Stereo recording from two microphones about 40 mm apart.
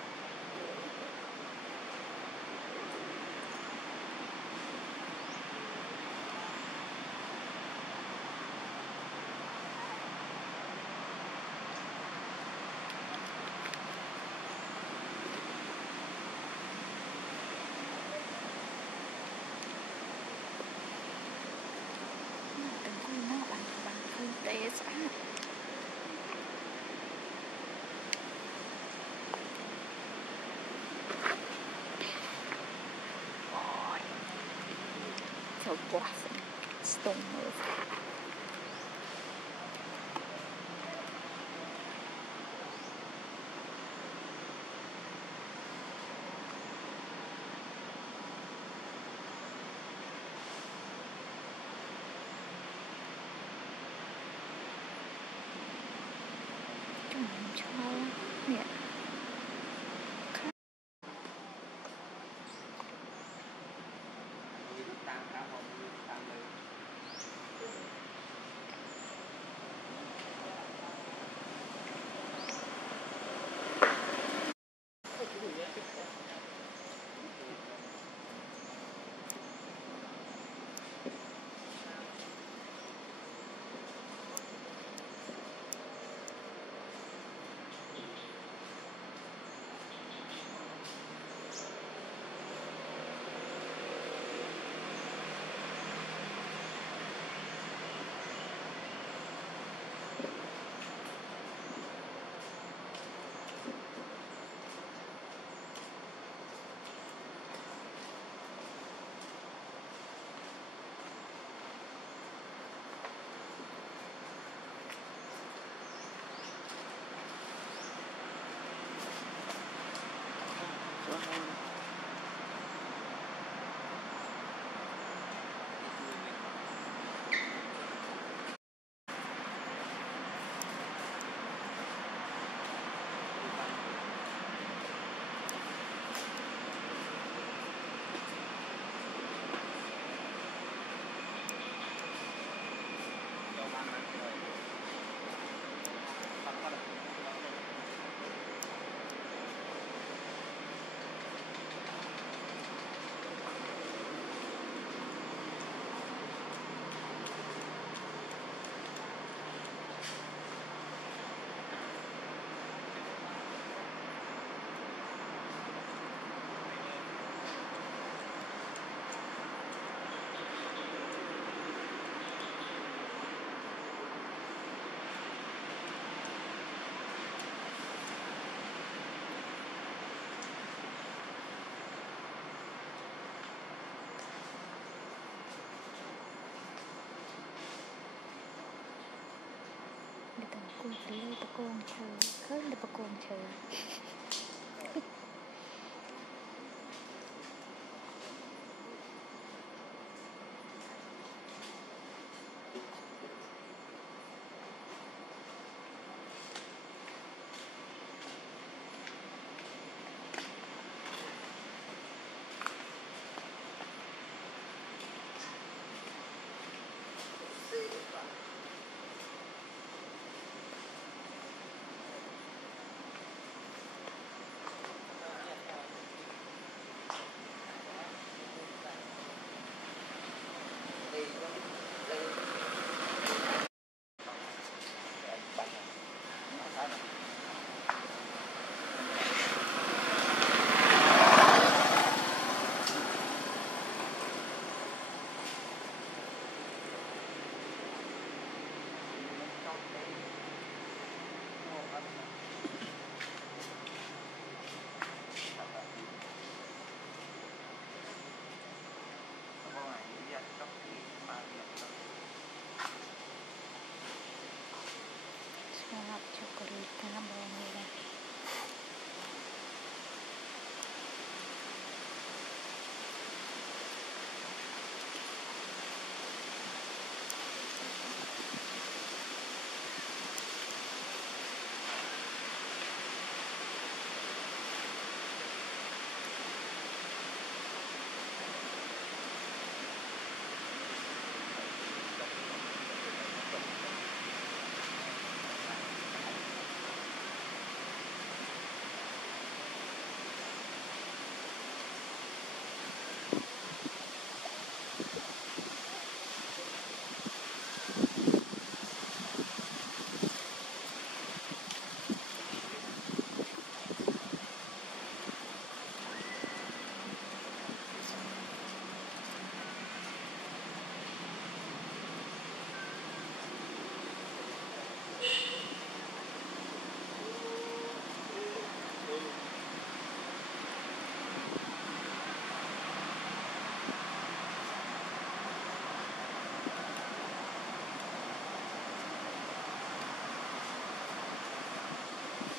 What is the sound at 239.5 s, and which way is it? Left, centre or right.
Vehicle, right.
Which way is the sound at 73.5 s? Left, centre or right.
Left.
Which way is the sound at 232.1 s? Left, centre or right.
Right.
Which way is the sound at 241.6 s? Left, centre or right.
Left.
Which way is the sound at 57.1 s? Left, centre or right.
Right.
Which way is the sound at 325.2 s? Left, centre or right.
Right.